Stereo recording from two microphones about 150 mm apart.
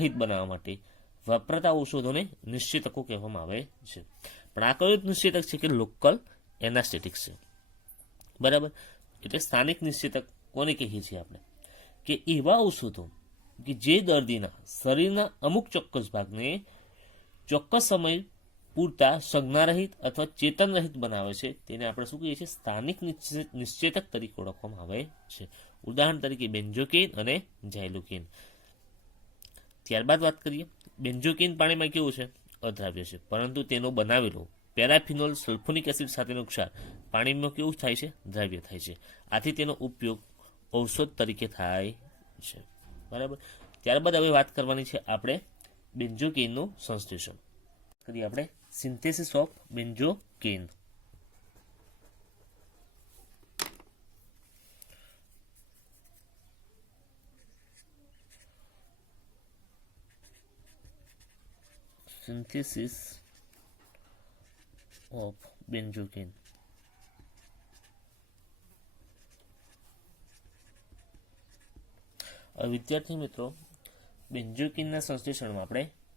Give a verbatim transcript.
રહિત બનાવવા માટે વપરાતા ઔષધોને નિશ્ચેતકો કહેવામાં આવે છે. પણ આ કયું નિશ્ચેતક છે કે લોકલ એનાસ્ટેટિક છે. બરાબર, એટલે સ્થાનિક નિશ્ચેતક કોને કહીએ છીએ આપણે કે એવા ઔષધો કે જે દર્દીના શરીરના અમુક ચોક્કસ ભાગને ચોક્કસ સમય પૂરતા સંજ્ઞારહિત અથવા ચેતનરહિત બનાવે છે તેને આપણે શું કહીએ છીએ સ્થાનિક નિશ્ચેતક તરીકે ઓળખવામાં આવે છે. ઉદાહરણ તરીકે બેન્ઝોકેઇન અને ઝાયલોકેઇન. ત્યારબાદ વાત કરીએ, બેન્ઝોકેઇન પાણીમાં કેવું છે અદ્રાવ્ય છે, પરંતુ તેનો બનાવેલો પેરાફિનોલ સલ્ફોનિક એસિડ સાથેનો ક્ષાર પાણીમાં કેવું થાય છે દ્રાવ્ય થાય છે. આથી તેનો ઉપયોગ ઔષધ તરીકે થાય છે. બરાબર, ત્યારબાદ હવે વાત કરવાની છે આપણે બેન્ઝોકેઇનનું સંશ્લેષણ કરીએ. આપણે સિન્થેસિસ ઓફ બેન્ઝોકેઇન. Synthesis of બેન્ઝોકેઇન. વિદ્યાર્થી મિત્રો, બેન્ઝોકેઇનના સંશ્લેષણમાં આપણે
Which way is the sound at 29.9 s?
55° left (ahead or behind).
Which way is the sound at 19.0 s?
45° left (ahead or behind).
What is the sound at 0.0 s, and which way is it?
Speech, 50° left (ahead or behind).